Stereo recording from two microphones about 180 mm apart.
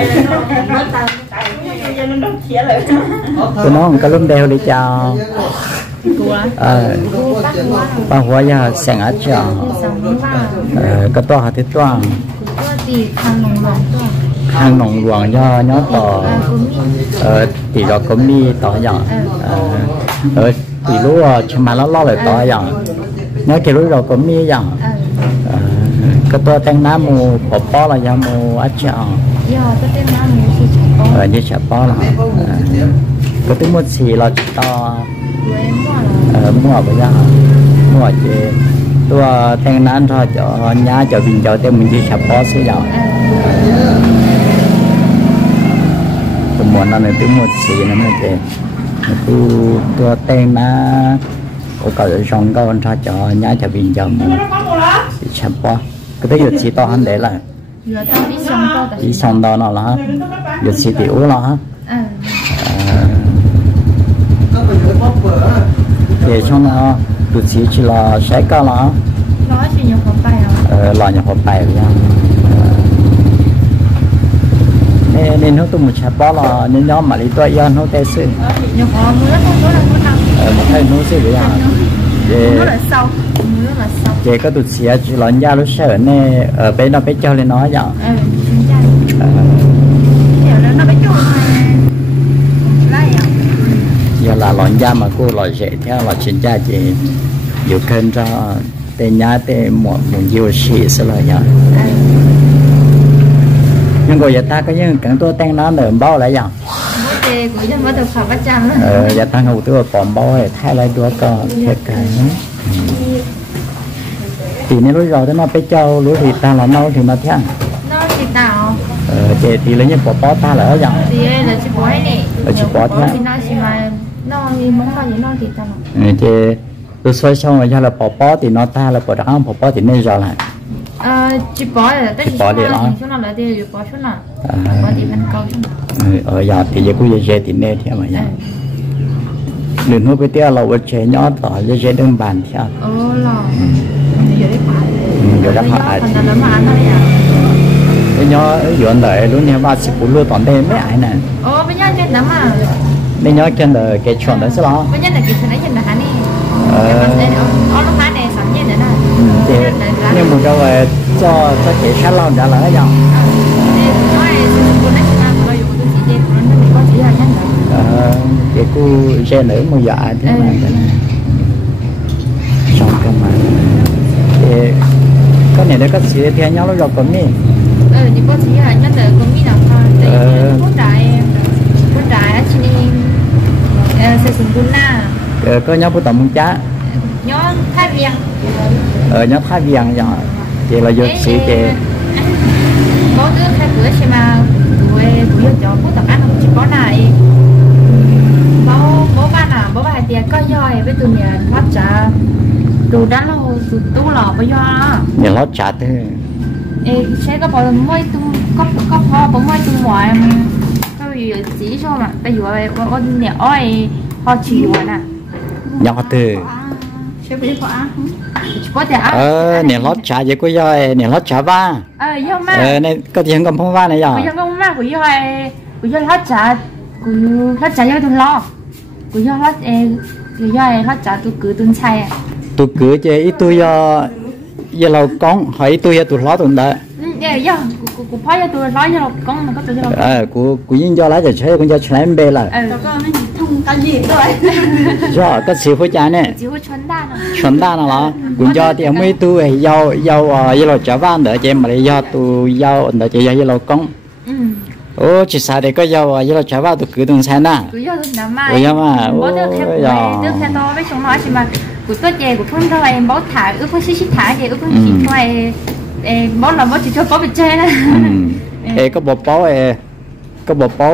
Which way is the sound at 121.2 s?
45° right (ahead or behind).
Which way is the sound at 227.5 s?
5° left (ahead or behind).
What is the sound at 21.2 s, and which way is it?
Speech, centre (ahead or behind).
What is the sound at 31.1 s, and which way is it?
Speech, 10° left (ahead or behind).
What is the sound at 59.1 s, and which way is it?
Speech, 10° left (ahead or behind).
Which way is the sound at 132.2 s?
10° left (ahead or behind).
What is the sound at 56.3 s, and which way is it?
Speech, 10° left (ahead or behind).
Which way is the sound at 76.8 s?
10° left (ahead or behind).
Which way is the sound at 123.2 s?
45° right (ahead or behind).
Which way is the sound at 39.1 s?
10° left (ahead or behind).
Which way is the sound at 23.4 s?
10° left (ahead or behind).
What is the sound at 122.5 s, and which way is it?
Speech, 10° left (ahead or behind).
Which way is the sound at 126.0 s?
5° left (ahead or behind).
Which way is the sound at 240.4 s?
15° left (ahead or behind).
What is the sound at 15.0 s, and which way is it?
Speech, 5° left (ahead or behind).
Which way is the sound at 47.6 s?
10° left (ahead or behind).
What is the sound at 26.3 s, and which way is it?
Speech, 10° left (ahead or behind).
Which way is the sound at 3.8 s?
10° left (ahead or behind).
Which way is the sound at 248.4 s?
5° right (ahead or behind).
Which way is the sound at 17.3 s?
10° left (ahead or behind).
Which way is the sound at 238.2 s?
5° left (ahead or behind).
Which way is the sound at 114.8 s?
10° left (ahead or behind).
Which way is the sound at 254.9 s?
Centre (ahead or behind).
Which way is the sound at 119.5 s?
10° left (ahead or behind).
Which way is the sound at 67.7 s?
10° left (ahead or behind).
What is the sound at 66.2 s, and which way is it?
Speech, 10° left (ahead or behind).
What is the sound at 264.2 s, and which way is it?
A man's voice, 5° left (ahead or behind).